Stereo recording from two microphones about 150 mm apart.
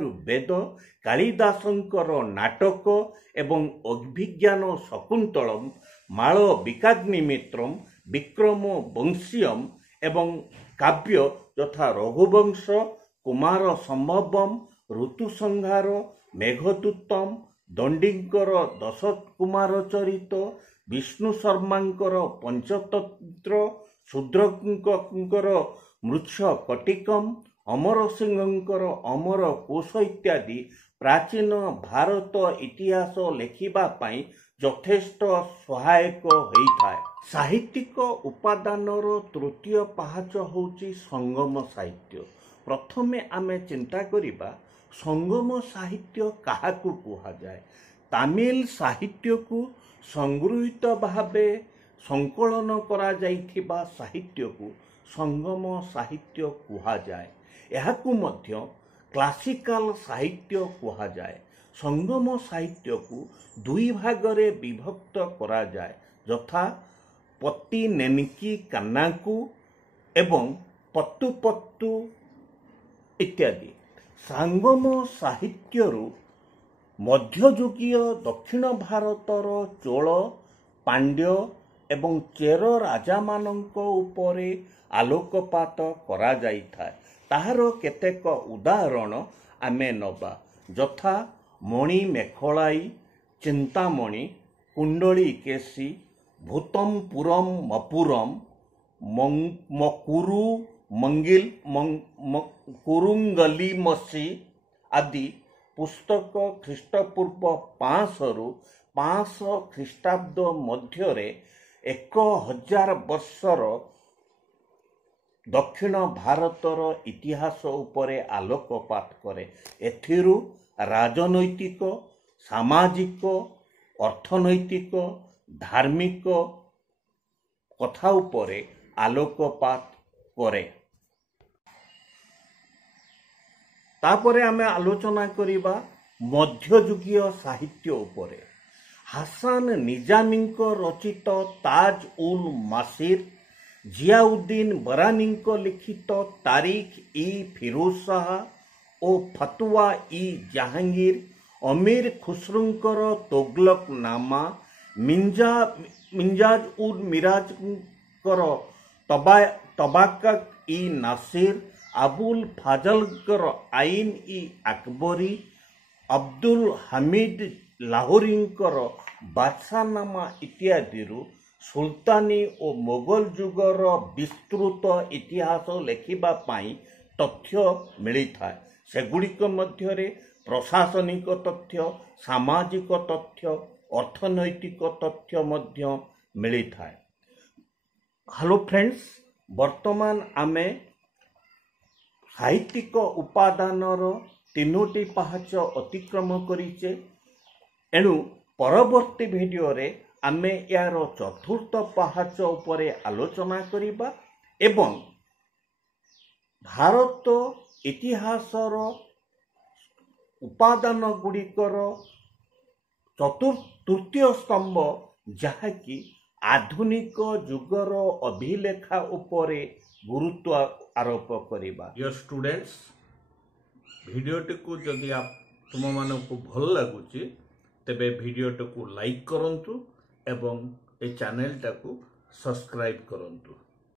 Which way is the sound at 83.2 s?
Centre (ahead or behind).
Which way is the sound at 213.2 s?
5° left (ahead or behind).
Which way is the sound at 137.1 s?
15° left (ahead or behind).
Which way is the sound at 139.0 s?
5° left (ahead or behind).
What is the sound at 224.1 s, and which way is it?
Speech, 5° left (ahead or behind).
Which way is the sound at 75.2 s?
15° left (ahead or behind).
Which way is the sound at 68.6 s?
10° left (ahead or behind).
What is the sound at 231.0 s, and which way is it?
Speech, 5° left (ahead or behind).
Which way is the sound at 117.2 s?
Centre (ahead or behind).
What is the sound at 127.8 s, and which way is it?
Speech, centre (ahead or behind).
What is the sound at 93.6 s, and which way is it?
A man's voice, centre (ahead or behind).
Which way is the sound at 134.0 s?
10° left (ahead or behind).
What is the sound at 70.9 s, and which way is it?
Speech, 10° left (ahead or behind).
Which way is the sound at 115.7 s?
5° left (ahead or behind).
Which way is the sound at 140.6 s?
10° left (ahead or behind).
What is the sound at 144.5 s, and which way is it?
Speech, 10° left (ahead or behind).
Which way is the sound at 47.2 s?
5° left (ahead or behind).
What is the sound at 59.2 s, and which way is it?
Speech, 60° left (ahead or behind).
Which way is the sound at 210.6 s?
10° left (ahead or behind).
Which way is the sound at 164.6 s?
10° left (ahead or behind).